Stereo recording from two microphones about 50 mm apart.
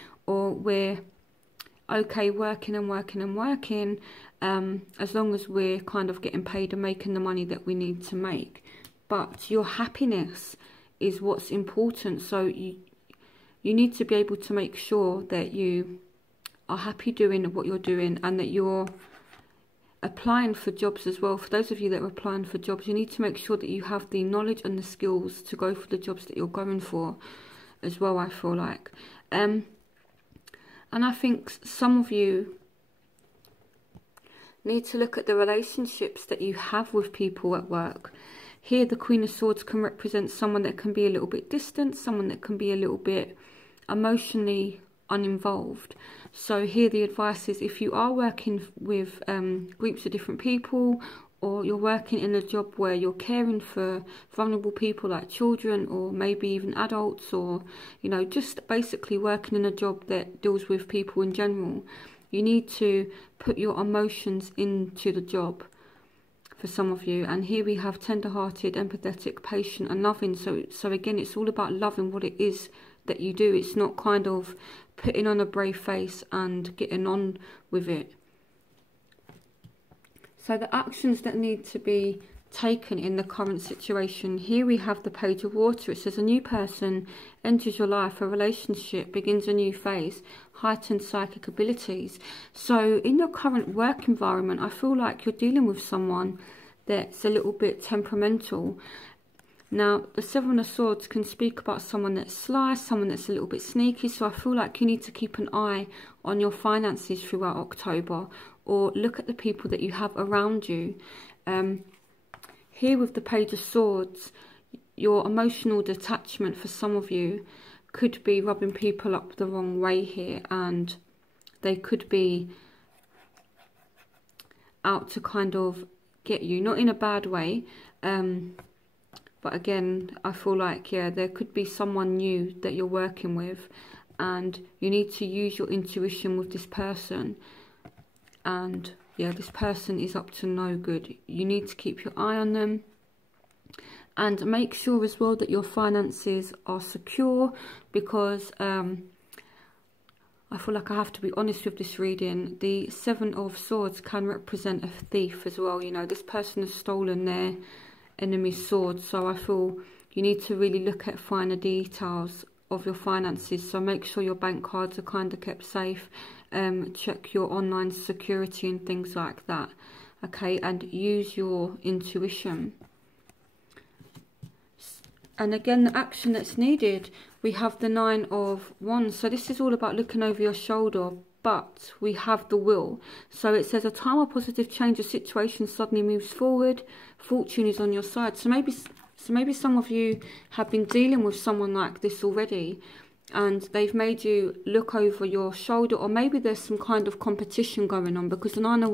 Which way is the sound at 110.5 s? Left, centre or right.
Left.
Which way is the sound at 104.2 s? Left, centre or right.
Left.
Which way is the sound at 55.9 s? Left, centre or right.
Centre.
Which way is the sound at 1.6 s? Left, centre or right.
Left.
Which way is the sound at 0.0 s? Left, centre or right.
Left.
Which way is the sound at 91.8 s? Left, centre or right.
Centre.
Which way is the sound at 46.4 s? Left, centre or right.
Centre.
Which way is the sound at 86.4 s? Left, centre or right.
Left.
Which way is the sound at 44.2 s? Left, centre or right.
Left.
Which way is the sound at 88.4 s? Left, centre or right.
Left.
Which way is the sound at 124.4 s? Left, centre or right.
Left.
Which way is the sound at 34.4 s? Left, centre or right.
Left.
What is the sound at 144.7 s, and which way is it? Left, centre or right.
Speech, left.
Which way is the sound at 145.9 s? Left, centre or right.
Left.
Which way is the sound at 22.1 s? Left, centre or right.
Left.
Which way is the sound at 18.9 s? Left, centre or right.
Centre.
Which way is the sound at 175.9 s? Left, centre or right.
Right.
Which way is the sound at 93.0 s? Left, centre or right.
Left.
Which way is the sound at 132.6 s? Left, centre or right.
Left.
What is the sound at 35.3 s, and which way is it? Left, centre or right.
Speech, left.